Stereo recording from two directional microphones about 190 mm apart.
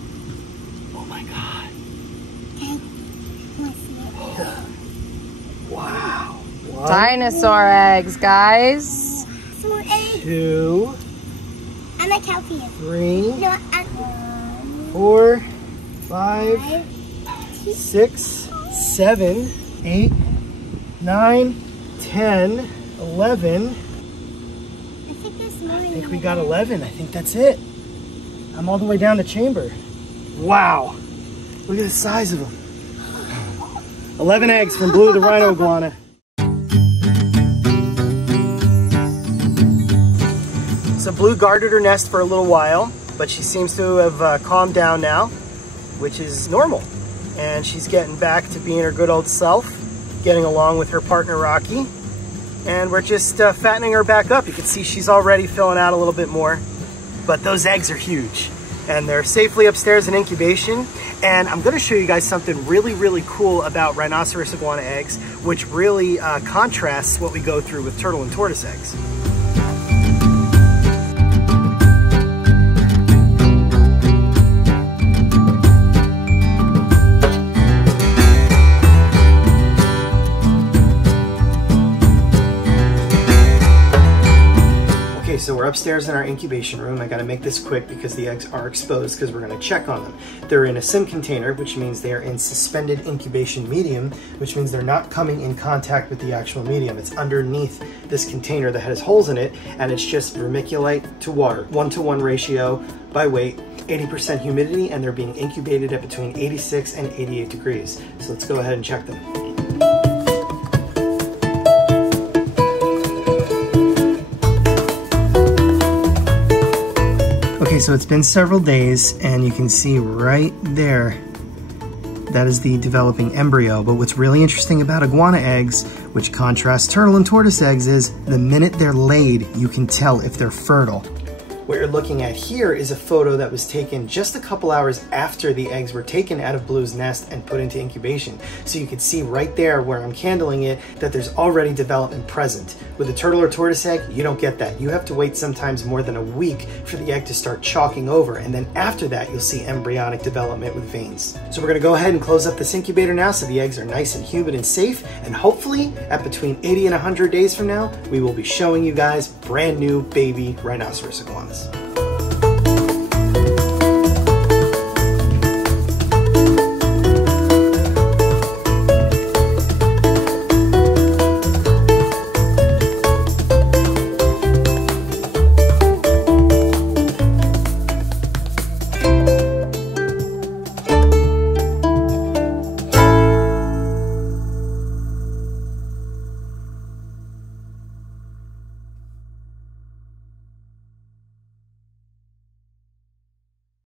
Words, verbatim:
Oh my God. Wow. One, dinosaur eggs, guys. Four eggs. Two. I'm a calculator. Three. No, I'm... Four. Five. five six. Seven. Eight. Nine. Ten. Eleven. I think there's more. I think we got eleven. I think that's it. I'm all the way down to chamber. Wow. Look at the size of them. eleven eggs from Blue the Rhino Iguana. So Blue guarded her nest for a little while, but she seems to have uh, calmed down now, which is normal. And she's getting back to being her good old self, getting along with her partner Rocky. And we're just uh, fattening her back up. You can see she's already filling out a little bit more, but those eggs are huge. And they're safely upstairs in incubation. And I'm gonna show you guys something really, really cool about rhinoceros iguana eggs, which really uh, contrasts what we go through with turtle and tortoise eggs. So we're upstairs in our incubation room. I gotta make this quick because the eggs are exposed because we're gonna check on them. They're in a sim container, which means they are in suspended incubation medium, which means they're not coming in contact with the actual medium. It's underneath this container that has holes in it, and it's just vermiculite to water, one to one ratio by weight, eighty percent humidity, and they're being incubated at between eighty-six and eighty-eight degrees. So let's go ahead and check them. Okay, so it's been several days, and you can see right there, that is the developing embryo. But what's really interesting about iguana eggs, which contrasts turtle and tortoise eggs, is the minute they're laid, you can tell if they're fertile. What you're looking at here is a photo that was taken just a couple hours after the eggs were taken out of Blue's nest and put into incubation. So you can see right there where I'm candling it that there's already development present. With a turtle or tortoise egg, you don't get that. You have to wait sometimes more than a week for the egg to start chalking over, and then after that you'll see embryonic development with veins. So we're gonna go ahead and close up this incubator now so the eggs are nice and humid and safe, and hopefully at between eighty and one hundred days from now, we will be showing you guys brand new baby rhinoceros iguanas.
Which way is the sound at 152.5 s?
5° left (ahead or behind).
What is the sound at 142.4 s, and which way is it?
Speech, centre (ahead or behind).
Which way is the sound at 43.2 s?
15° left (ahead or behind).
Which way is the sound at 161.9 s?
Centre (ahead or behind).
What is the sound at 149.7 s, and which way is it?
Speech, 5° left (ahead or behind).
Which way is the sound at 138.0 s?
5° left (ahead or behind).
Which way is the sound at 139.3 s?
Centre (ahead or behind).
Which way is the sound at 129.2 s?
15° right (ahead or behind).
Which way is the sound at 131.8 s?
Centre (ahead or behind).